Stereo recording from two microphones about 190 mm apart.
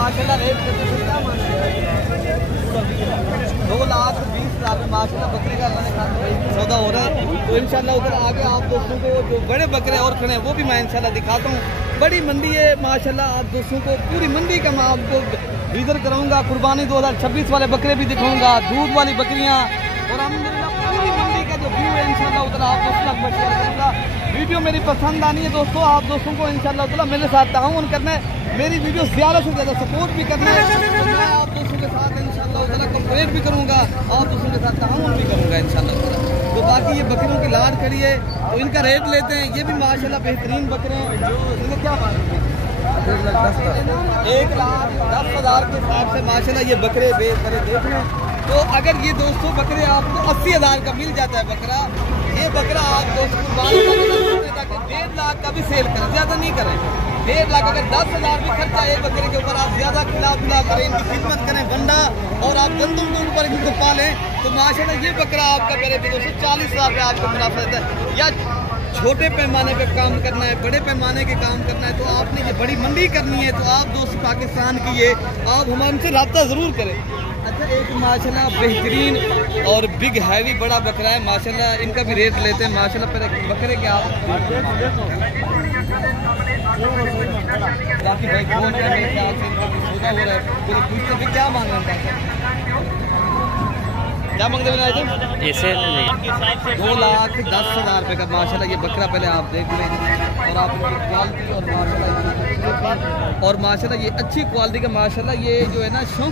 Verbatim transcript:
माशाल्लाह रेट कितने सुनता है दो लाख बीस हज़ार में माशाल्लाह बकरे का अल्लाह ने खाना सौदा हो रहा है। तो इंशाल्लाह उधर आगे आप दोस्तों को जो बड़े बकरे और खड़े हैं वो भी मैं इंशाल्लाह दिखाता हूँ। बड़ी मंडी है माशाल्लाह, आप दोस्तों को पूरी मंडी का मैं आपको विजिट कराऊंगा। कुर्बानी दो हज़ार छब्बीस वाले बकरे भी दिखाऊंगा, दूध वाली बकरियाँ और अल्हम्दुलिल्लाह पूरी मंडी का जो व्यू है इंशाल्लाह उधर आप दोस्तों मैं शेयर करूँगा। वीडियो मेरी पसंद आनी है दोस्तों, आप दोस्तों को इंशाल्लाह ताला मेरे साथ ताउन करना है, मेरी वीडियो ज़्यादा से ज़्यादा सपोर्ट भी करना है। तो मैं आप दोस्तों के साथ इंशाल्लाह ताला कोऑपरेट भी करूँगा, आप दोस्तों के साथ ताउन भी करूँगा इंशाल्लाह ताला। तो बाकी ये बकरियों की लाट खड़ी है तो इनका रेट लेते हैं। ये भी माशाल्लाह बेहतरीन बकरे हैं, इनका क्या बात है एक लाख दस हज़ार के हिसाब से माशाल्लाह ये बकरे बेच कर देख रहे हैं। तो अगर ये दोस्तों बकरे आपको अस्सी हज़ार का मिल जाता है बकरा, ये बकरा आप दोस्तों डेढ़ लाख का भी सेल करें, ज़्यादा नहीं करें। डेढ़ लाख अगर दस हज़ार भी खर्चा है बकरे के ऊपर, आप ज़्यादा खिला पिला करें, इनकी खिदमत करें बंडा और आप गंदम के ऊपर इनको पालें तो माशाल्लाह ये बकरा आपका करे भी दोस्तों चालीस हज़ार रुपये आपको मुनाफा देता है। या छोटे पैमाने पे काम करना है, बड़े पैमाने के काम करना है तो आपने ये बड़ी मंडी करनी है तो आप दोस्त पाकिस्तान की ये आप हमसे रब्ता ज़रूर करें। अच्छा एक माशाल्लाह बेहतरीन और बिग हैवी बड़ा बकरा है माशाल्लाह, इनका भी रेट लेते हैं माशाल्लाह। पर बकरे के आप बाकी भाई कौन है मेरे ख्याल से इनका सौदा हो रहा है तो पूछते भी क्या मांग रहे हैं, क्या मांगते हैं ऐसे दो लाख दस हज़ार रुपये का माशाल्लाह ये बकरा पहले आप देख लें और आप इनकी क्वालिटी और माशाल्लाह और माशाल्लाह ये अच्छी क्वालिटी का माशाल्लाह ये जो है ना शौक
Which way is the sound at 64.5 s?
60° left (ahead or behind).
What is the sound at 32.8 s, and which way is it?
Speech, 55° right (ahead or behind).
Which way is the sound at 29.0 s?
25° right (ahead or behind).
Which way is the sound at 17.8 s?
10° left (ahead or behind).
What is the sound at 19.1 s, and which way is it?
Speech, 30° left (ahead or behind).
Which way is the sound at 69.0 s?
60° left (ahead or behind).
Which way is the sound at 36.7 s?
60° right (ahead or behind).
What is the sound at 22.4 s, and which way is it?
Vehicle, 25° right (ahead or behind).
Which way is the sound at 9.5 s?
35° right (ahead or behind).